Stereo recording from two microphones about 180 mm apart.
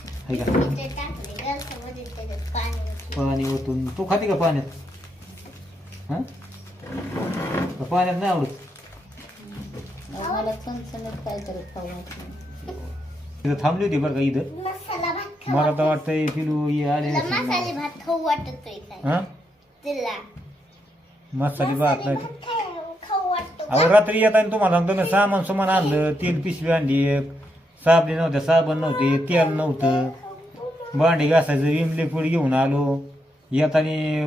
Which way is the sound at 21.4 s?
10° right (ahead or behind).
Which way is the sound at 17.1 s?
5° left (ahead or behind).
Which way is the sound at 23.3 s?
35° left (ahead or behind).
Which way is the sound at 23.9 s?
10° right (ahead or behind).